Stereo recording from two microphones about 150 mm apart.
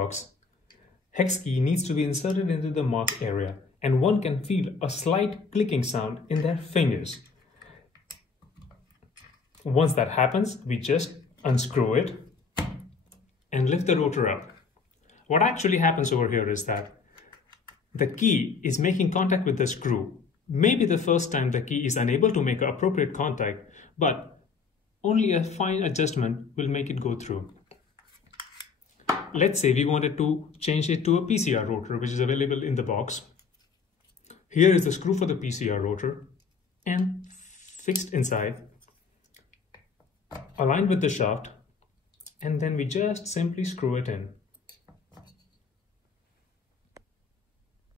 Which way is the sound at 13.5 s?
50° left (ahead or behind).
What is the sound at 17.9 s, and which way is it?
Speech, 55° left (ahead or behind).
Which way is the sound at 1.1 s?
50° left (ahead or behind).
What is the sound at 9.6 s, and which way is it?
Speech, 50° left (ahead or behind).